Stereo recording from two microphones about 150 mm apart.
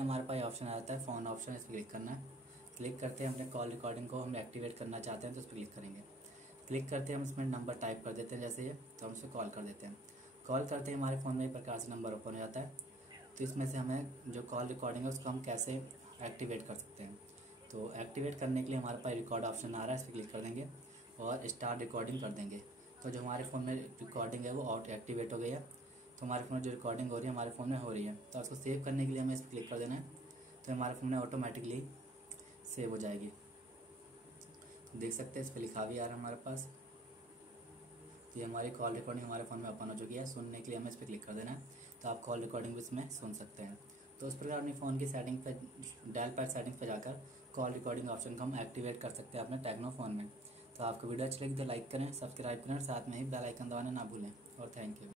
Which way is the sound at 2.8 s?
50° right (ahead or behind).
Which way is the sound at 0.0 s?
45° right (ahead or behind).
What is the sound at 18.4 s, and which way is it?
A man's voice, 50° right (ahead or behind).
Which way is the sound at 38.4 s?
60° right (ahead or behind).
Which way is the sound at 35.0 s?
60° right (ahead or behind).